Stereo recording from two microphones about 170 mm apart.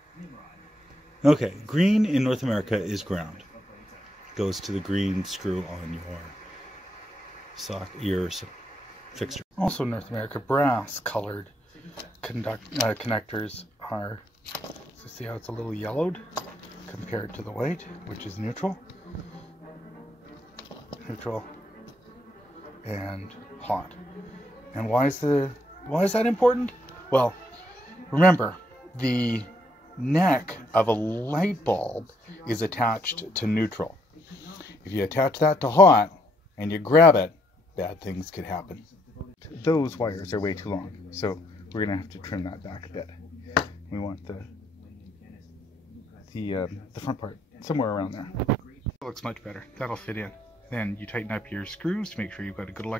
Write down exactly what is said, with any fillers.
Okay, green in North America is ground. Goes to the green screw on your sock, your fixture. Also in North America, brass colored conduct, uh, connectors are, so see how it's a little yellowed compared to the white, which is neutral, neutral, and hot. And why is the why is that important? Well, remember, the neck of a light bulb is attached to neutral. If you attach that to hot and you grab it, bad things could happen. Those wires are way too long, so we're gonna have to trim that back a bit. We want the the um, the front part somewhere around there. It looks much better. That'll fit in. Then you tighten up your screws to make sure you've got a good electric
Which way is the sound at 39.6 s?
20° left (ahead or behind).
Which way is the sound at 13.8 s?
20° left (ahead or behind).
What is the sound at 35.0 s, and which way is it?
Speech, 15° left (ahead or behind).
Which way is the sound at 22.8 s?
40° left (ahead or behind).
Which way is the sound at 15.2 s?
5° left (ahead or behind).